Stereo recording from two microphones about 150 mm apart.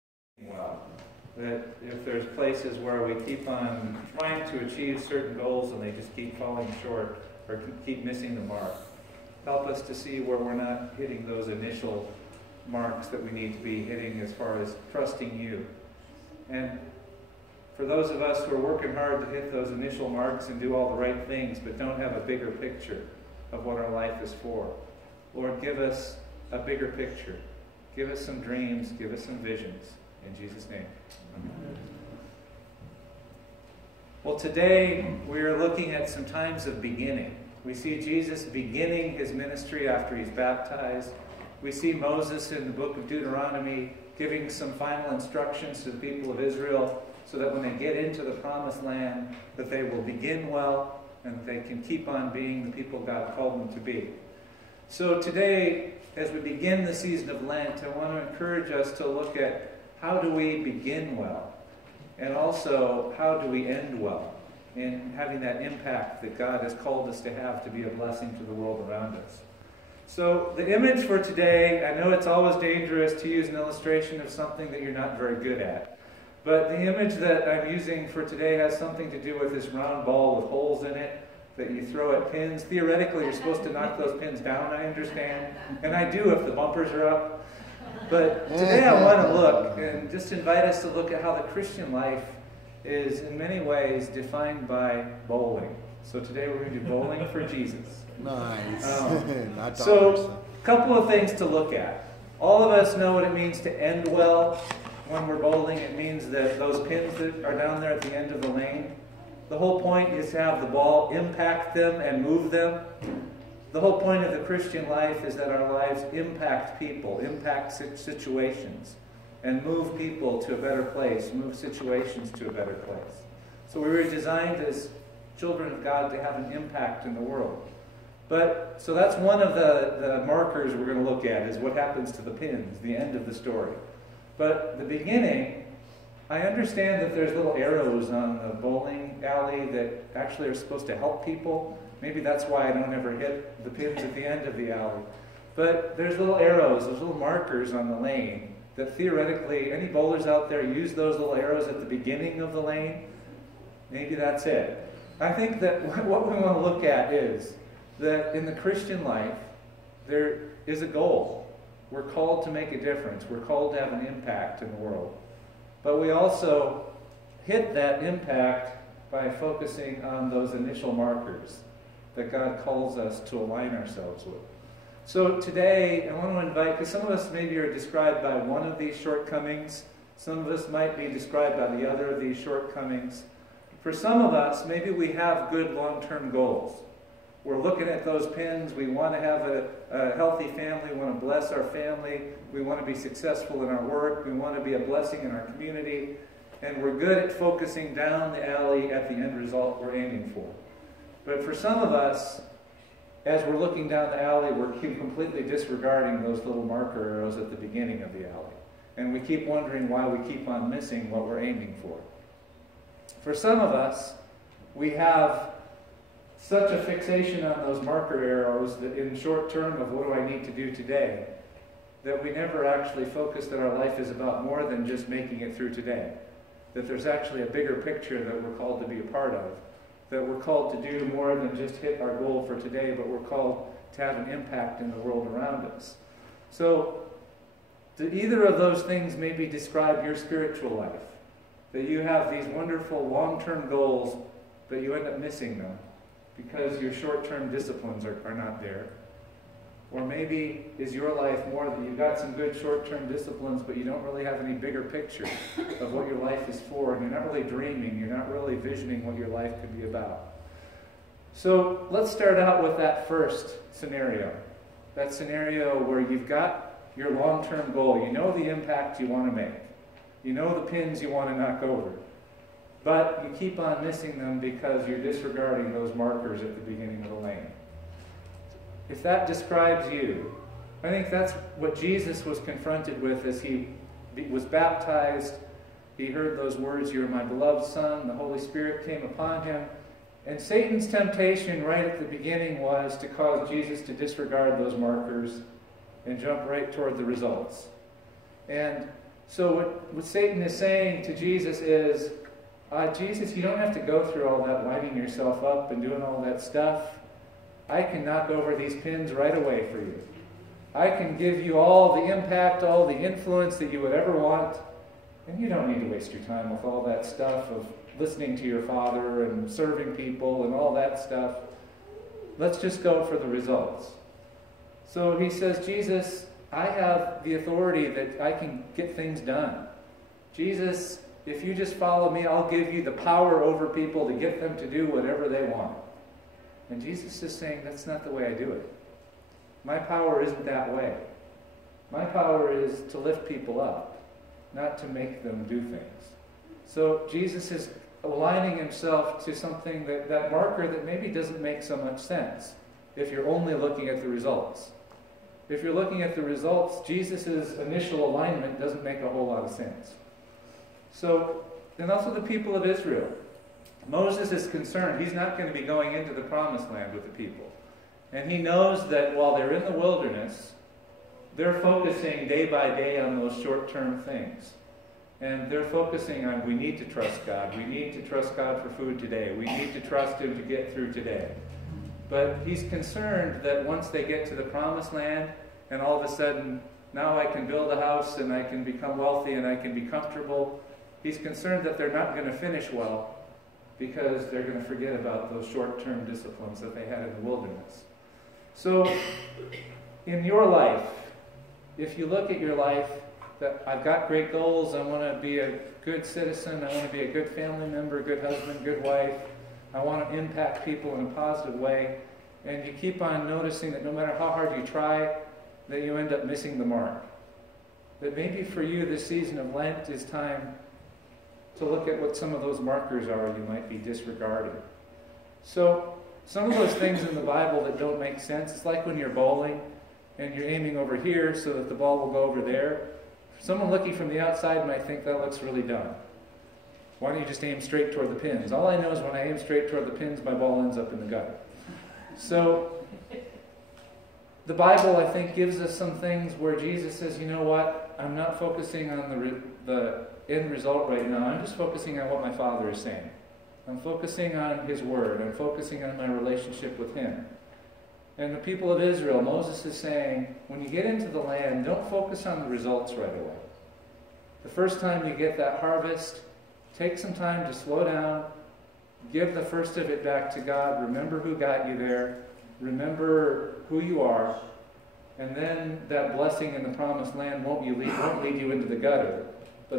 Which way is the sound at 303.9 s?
25° right (ahead or behind).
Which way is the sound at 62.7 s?
20° right (ahead or behind).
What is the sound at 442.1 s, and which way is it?
Speech, 30° right (ahead or behind).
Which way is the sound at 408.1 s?
25° right (ahead or behind).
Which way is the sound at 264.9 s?
25° right (ahead or behind).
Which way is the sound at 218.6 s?
25° right (ahead or behind).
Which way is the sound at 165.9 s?
25° right (ahead or behind).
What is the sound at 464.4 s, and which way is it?
Speech, 25° right (ahead or behind).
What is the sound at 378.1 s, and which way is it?
A man's voice, 25° right (ahead or behind).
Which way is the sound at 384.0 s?
25° right (ahead or behind).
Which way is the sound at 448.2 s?
30° right (ahead or behind).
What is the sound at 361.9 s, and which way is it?
A man's voice, 25° right (ahead or behind).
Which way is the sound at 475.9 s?
25° right (ahead or behind).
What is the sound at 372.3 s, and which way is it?
A man's voice, 25° right (ahead or behind).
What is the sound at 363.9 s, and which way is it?
A man's voice, 25° right (ahead or behind).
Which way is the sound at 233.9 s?
25° right (ahead or behind).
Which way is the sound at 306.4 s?
25° right (ahead or behind).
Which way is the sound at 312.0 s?
25° right (ahead or behind).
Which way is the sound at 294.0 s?
25° right (ahead or behind).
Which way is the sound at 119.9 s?
25° right (ahead or behind).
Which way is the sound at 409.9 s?
25° right (ahead or behind).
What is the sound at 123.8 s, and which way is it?
A man's voice, 20° right (ahead or behind).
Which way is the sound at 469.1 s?
25° right (ahead or behind).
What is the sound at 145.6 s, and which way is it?
A man's voice, 25° right (ahead or behind).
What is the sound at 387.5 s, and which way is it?
Speech, 20° right (ahead or behind).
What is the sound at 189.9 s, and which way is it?
A man's voice, 20° right (ahead or behind).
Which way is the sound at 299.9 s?
25° right (ahead or behind).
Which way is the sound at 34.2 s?
25° right (ahead or behind).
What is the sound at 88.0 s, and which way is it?
A man's voice, 25° right (ahead or behind).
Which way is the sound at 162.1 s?
25° right (ahead or behind).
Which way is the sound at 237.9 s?
25° right (ahead or behind).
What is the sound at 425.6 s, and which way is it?
A man's voice, 25° right (ahead or behind).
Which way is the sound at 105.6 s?
20° right (ahead or behind).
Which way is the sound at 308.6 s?
25° right (ahead or behind).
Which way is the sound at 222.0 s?
25° right (ahead or behind).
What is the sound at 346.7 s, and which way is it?
A man's voice, 25° right (ahead or behind).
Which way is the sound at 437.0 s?
25° right (ahead or behind).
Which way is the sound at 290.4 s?
25° right (ahead or behind).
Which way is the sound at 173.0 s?
25° right (ahead or behind).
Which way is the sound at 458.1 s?
30° right (ahead or behind).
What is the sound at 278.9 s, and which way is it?
Speech, 25° right (ahead or behind).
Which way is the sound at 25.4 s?
20° right (ahead or behind).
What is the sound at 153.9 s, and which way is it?
A man's voice, 25° right (ahead or behind).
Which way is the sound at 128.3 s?
25° right (ahead or behind).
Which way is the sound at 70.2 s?
20° right (ahead or behind).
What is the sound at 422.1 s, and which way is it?
A man's voice, 30° right (ahead or behind).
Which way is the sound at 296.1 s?
25° right (ahead or behind).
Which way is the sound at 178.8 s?
25° right (ahead or behind).